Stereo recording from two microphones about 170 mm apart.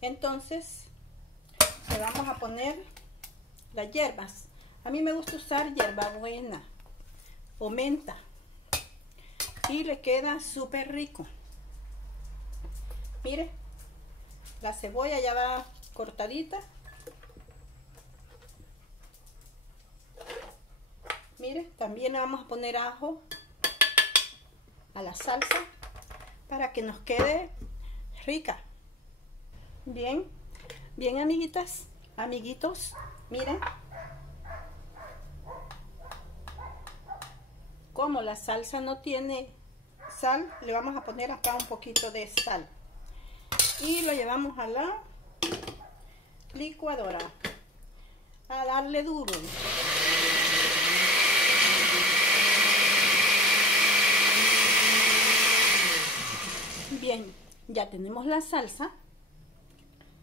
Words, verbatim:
Entonces le vamos a poner las hierbas. A mí me gusta usar hierbabuena o menta y le queda súper rico. Mire, la cebolla ya va cortadita. Mire, también le vamos a poner ajo a la salsa para que nos quede rica. Bien, bien amiguitas, amiguitos, miren como la salsa no tiene sal, le vamos a poner acá un poquito de sal y lo llevamos a la licuadora a darle duro. Bien, ya tenemos la salsa.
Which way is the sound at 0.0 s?
35° left (ahead or behind).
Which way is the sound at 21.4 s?
30° left (ahead or behind).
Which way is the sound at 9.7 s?
40° left (ahead or behind).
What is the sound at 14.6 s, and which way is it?
Speech, 35° left (ahead or behind).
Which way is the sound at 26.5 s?
45° left (ahead or behind).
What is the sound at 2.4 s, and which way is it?
Speech, 30° left (ahead or behind).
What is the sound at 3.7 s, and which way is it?
Speech, 35° left (ahead or behind).